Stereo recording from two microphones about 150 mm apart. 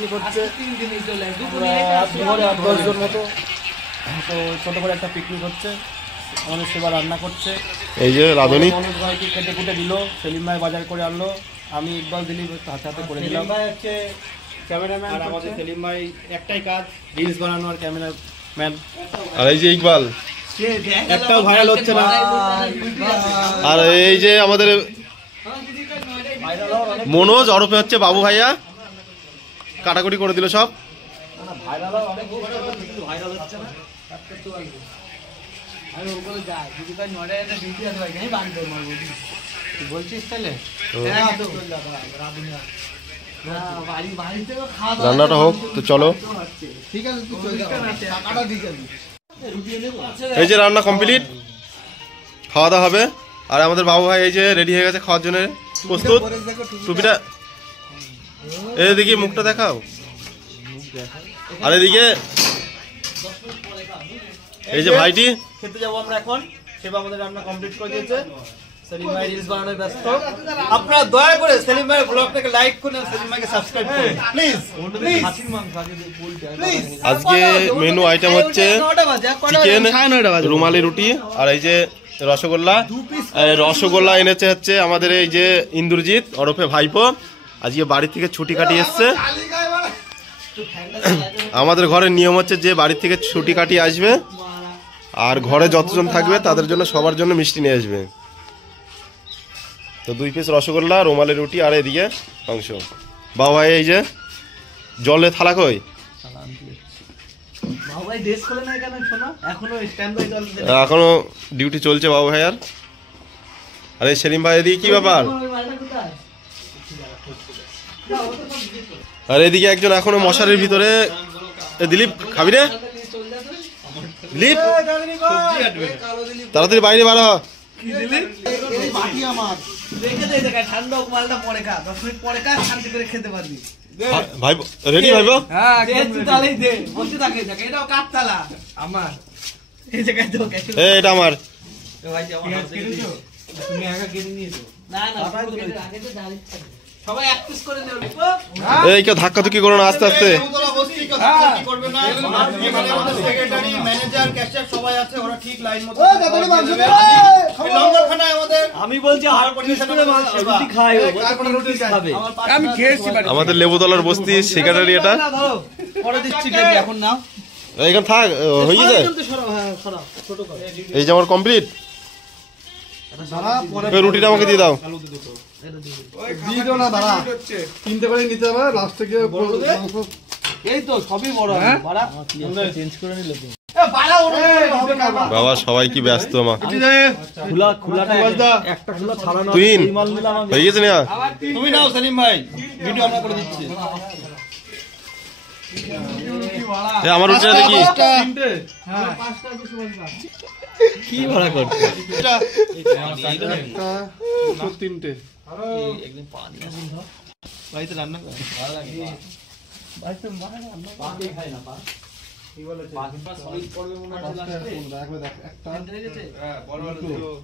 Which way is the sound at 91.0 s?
5° right (ahead or behind).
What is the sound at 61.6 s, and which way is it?
A man's voice, 10° right (ahead or behind).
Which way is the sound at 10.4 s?
15° right (ahead or behind).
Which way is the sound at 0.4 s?
20° right (ahead or behind).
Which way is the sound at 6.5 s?
30° right (ahead or behind).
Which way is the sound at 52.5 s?
Centre (ahead or behind).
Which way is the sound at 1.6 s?
25° right (ahead or behind).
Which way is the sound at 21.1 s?
55° left (ahead or behind).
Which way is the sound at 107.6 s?
5° left (ahead or behind).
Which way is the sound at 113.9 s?
10° right (ahead or behind).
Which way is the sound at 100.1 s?
10° right (ahead or behind).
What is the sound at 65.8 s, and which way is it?
A man's voice, 35° right (ahead or behind).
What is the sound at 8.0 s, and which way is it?
Speech, 10° right (ahead or behind).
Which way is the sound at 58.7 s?
5° right (ahead or behind).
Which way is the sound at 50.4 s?
Centre (ahead or behind).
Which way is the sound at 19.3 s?
5° right (ahead or behind).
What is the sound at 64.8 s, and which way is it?
A man's voice, 5° right (ahead or behind).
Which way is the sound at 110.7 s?
15° right (ahead or behind).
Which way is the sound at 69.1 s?
35° right (ahead or behind).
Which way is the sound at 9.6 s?
30° right (ahead or behind).